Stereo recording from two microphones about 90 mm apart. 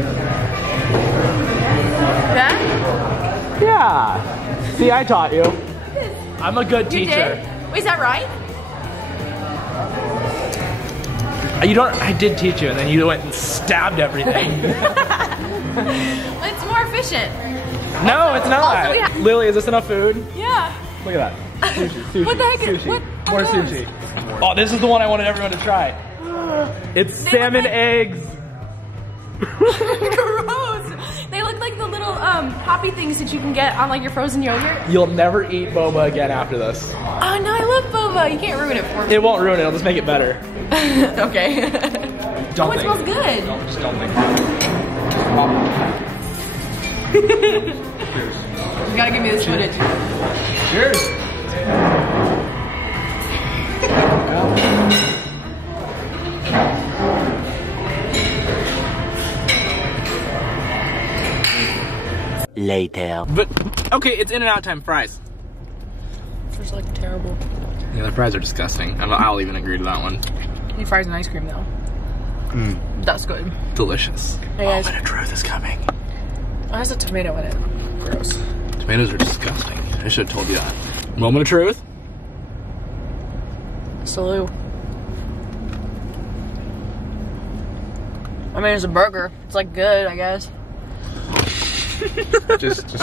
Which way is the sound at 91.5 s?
20° right (ahead or behind).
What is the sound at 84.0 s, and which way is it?
Speech, 15° right (ahead or behind).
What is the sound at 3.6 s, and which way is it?
Speech, 30° right (ahead or behind).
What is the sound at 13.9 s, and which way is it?
Speech, 20° left (ahead or behind).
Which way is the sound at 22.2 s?
25° right (ahead or behind).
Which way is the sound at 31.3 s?
20° right (ahead or behind).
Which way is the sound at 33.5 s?
15° right (ahead or behind).